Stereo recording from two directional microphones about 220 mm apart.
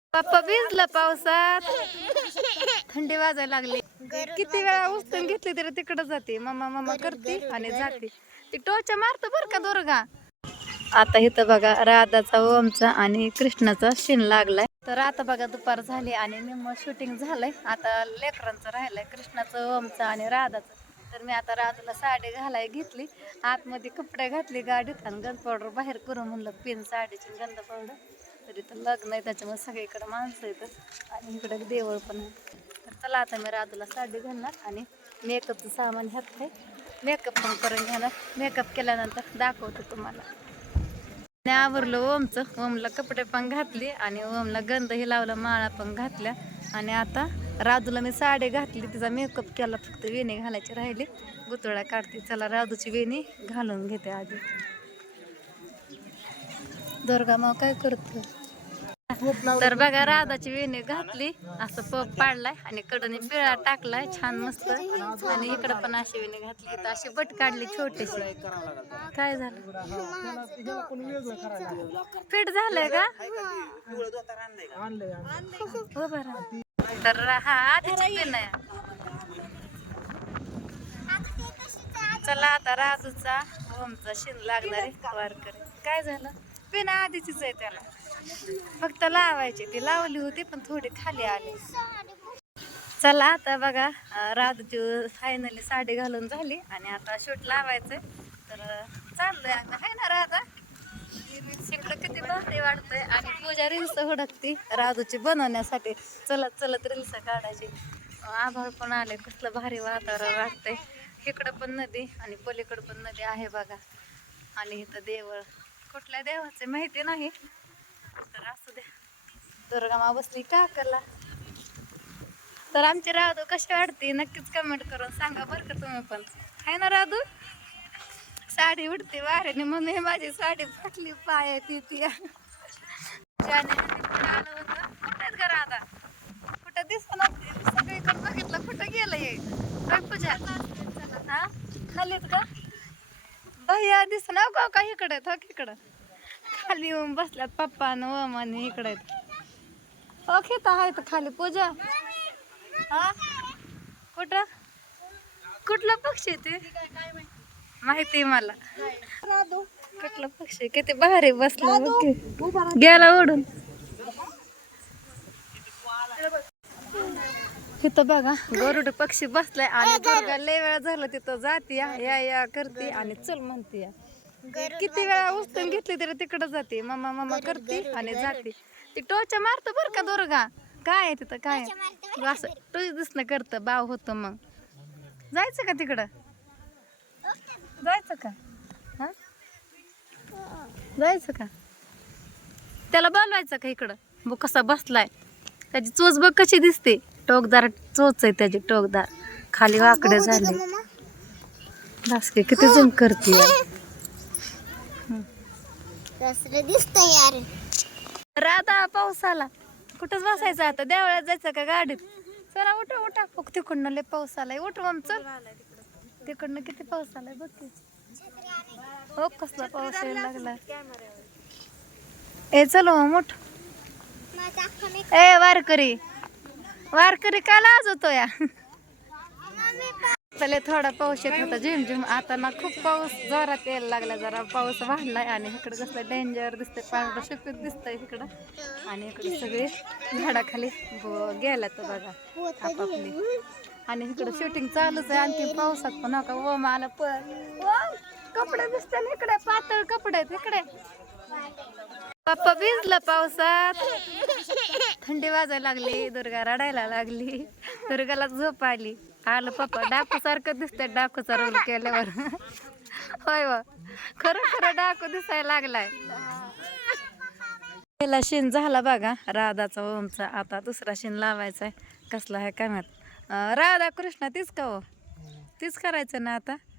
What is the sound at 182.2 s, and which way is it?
Speech, 5° left (ahead or behind).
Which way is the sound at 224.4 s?
40° right (ahead or behind).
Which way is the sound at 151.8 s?
40° right (ahead or behind).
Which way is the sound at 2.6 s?
10° left (ahead or behind).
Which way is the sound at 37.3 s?
15° left (ahead or behind).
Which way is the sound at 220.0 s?
Centre (ahead or behind).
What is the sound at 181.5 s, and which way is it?
Speech, 30° right (ahead or behind).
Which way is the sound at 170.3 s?
15° left (ahead or behind).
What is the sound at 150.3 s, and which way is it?
Speech, 25° right (ahead or behind).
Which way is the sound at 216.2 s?
Centre (ahead or behind).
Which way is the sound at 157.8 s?
10° left (ahead or behind).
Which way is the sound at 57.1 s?
30° left (ahead or behind).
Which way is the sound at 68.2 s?
25° left (ahead or behind).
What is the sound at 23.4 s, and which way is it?
Speech, 5° left (ahead or behind).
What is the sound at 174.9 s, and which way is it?
Speech, 5° left (ahead or behind).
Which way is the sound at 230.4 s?
Centre (ahead or behind).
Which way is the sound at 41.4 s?
5° left (ahead or behind).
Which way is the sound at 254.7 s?
10° left (ahead or behind).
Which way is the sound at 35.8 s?
25° right (ahead or behind).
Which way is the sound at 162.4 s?
20° right (ahead or behind).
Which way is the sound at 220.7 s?
10° left (ahead or behind).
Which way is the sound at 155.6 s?
15° left (ahead or behind).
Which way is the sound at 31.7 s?
15° right (ahead or behind).